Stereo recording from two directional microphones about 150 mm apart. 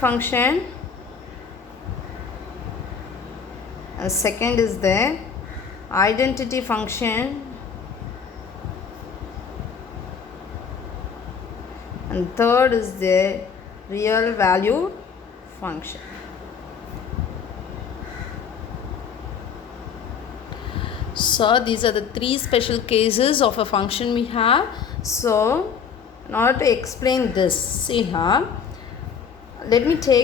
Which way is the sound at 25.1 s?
20° left (ahead or behind).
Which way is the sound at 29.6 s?
25° left (ahead or behind).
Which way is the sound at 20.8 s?
30° left (ahead or behind).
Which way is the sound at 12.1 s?
15° left (ahead or behind).